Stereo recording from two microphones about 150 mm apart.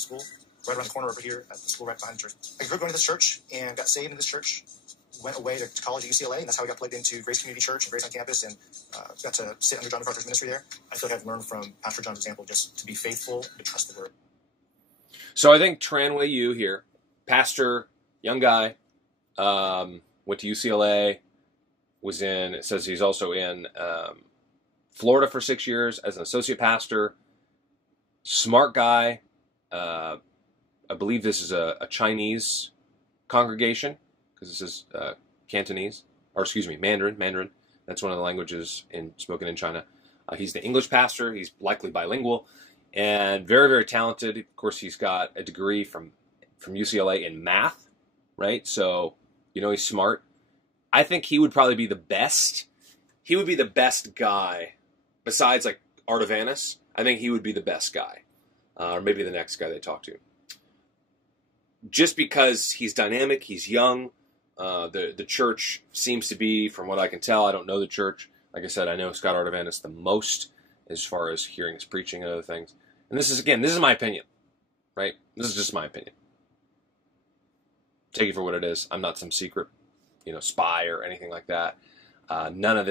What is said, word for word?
school, right around the corner over here at the school right behind the church. I grew up going to this church and got saved in this church. Went away to college at U C L A, and that's how I got plugged into Grace Community Church and Grace on Campus, and uh, got to sit under John MacArthur's ministry there. I feel like I've learned from Pastor John's example just to be faithful and to trust the word. So I think Tranway U here, pastor, young guy, um, went to U C L A, was in, it says he's also in um, Florida for six years as an associate pastor, smart guy. Uh, I believe this is a, a Chinese congregation, because this is uh, Cantonese, or excuse me, Mandarin, Mandarin. That's one of the languages in spoken in China. Uh, he's the English pastor. He's likely bilingual and very, very talented. Of course, he's got a degree from, from U C L A in math, right? So, you know, he's smart. I think he would probably be the best. He would be the best guy, besides like Artavanus. I think he would be the best guy, uh, or maybe the next guy they talk to. Just because he's dynamic, he's young. Uh, the, the church seems to be, from what I can tell, I don't know the church. Like I said, I know Scott Artavanus the most as far as hearing his preaching and other things. And this is, again, this is my opinion, right? This is just my opinion. Take it for what it is. I'm not some secret, you know, spy or anything like that. Uh, none of this.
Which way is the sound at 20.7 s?
40° right (ahead or behind).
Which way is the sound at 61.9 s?
60° right (ahead or behind).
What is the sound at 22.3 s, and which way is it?
Speech, 40° right (ahead or behind).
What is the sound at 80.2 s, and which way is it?
Speech, 35° right (ahead or behind).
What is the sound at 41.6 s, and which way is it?
Speech, 50° right (ahead or behind).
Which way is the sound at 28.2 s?
40° right (ahead or behind).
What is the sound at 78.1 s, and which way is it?
Speech, 40° right (ahead or behind).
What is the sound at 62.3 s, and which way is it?
Speech, 65° right (ahead or behind).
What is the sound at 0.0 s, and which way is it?
Speech, 30° left (ahead or behind).